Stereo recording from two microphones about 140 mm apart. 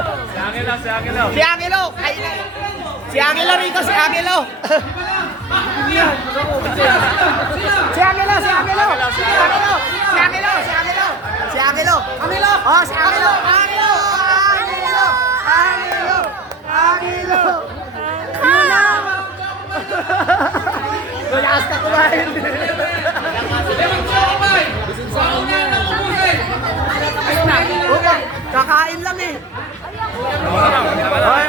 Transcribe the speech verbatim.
Si Angelo, si Angelo. Si Angelo, kailan? Si Angelo rito, si Angelo. Si Angelo, si Angelo. Si Angelo, si Angelo, si Angelo. Si Angelo. Angelo. Oh, si Angelo. Angelo. Angelo. Angelo. Angelo. Angelo. Lakas ka kumain. Kakain lang eh.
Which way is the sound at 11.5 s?
30° right (ahead or behind).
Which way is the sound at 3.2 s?
5° left (ahead or behind).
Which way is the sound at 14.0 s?
30° right (ahead or behind).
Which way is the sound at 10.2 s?
5° right (ahead or behind).